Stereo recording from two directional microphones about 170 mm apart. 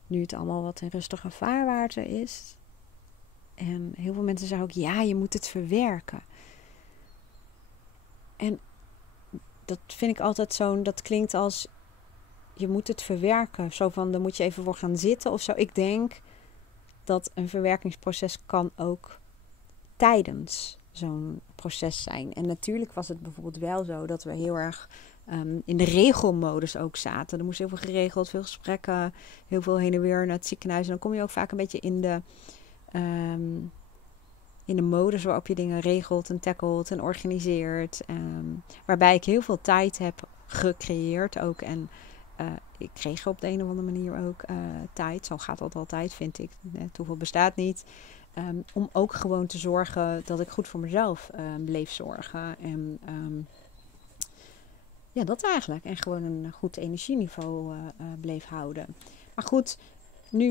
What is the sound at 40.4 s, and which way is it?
Speech, 50° left (ahead or behind).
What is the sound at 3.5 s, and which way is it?
Speech, 50° left (ahead or behind).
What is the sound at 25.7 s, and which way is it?
Speech, 55° left (ahead or behind).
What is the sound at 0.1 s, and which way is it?
Speech, 45° left (ahead or behind).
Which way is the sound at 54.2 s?
50° left (ahead or behind).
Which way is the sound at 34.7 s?
50° left (ahead or behind).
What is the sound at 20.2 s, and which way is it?
Speech, 40° left (ahead or behind).